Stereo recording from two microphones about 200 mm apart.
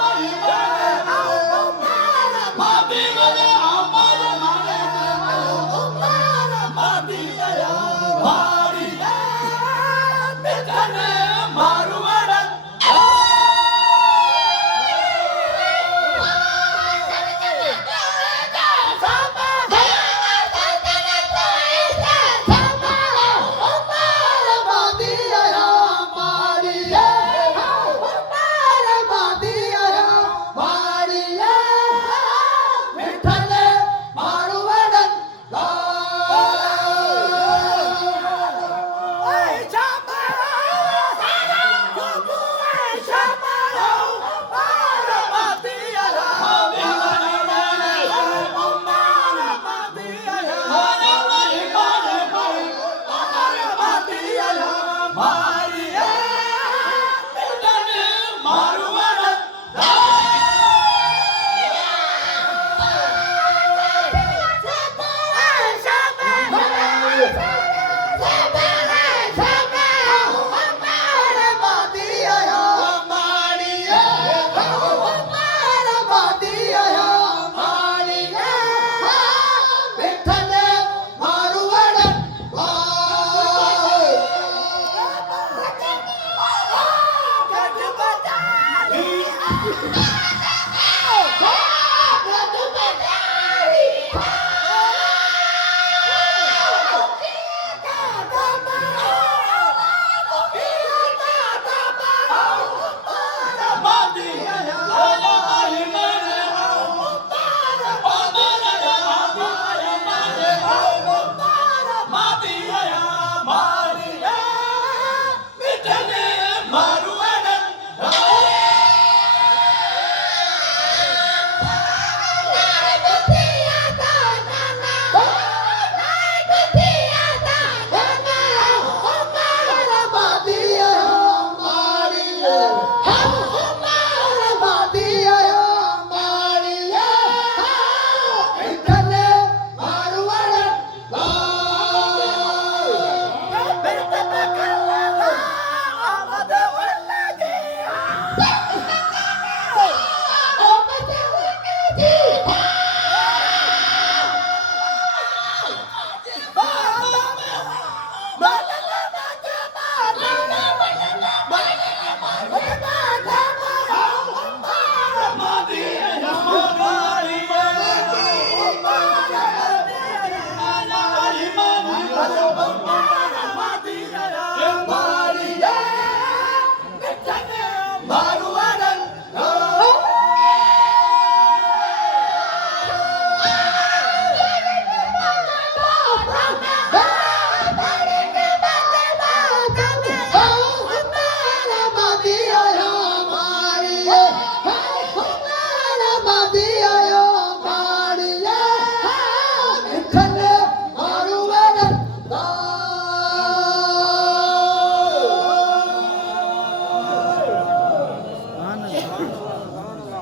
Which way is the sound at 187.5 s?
15° left (ahead or behind).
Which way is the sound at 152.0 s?
40° left (ahead or behind).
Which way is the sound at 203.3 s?
25° left (ahead or behind).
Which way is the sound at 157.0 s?
35° left (ahead or behind).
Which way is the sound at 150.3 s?
40° left (ahead or behind).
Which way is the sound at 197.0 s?
15° left (ahead or behind).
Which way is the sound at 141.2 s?
30° left (ahead or behind).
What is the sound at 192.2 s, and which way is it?
Music, 20° left (ahead or behind).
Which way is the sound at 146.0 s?
10° right (ahead or behind).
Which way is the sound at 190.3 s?
20° left (ahead or behind).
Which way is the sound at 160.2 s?
25° left (ahead or behind).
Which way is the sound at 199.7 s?
15° left (ahead or behind).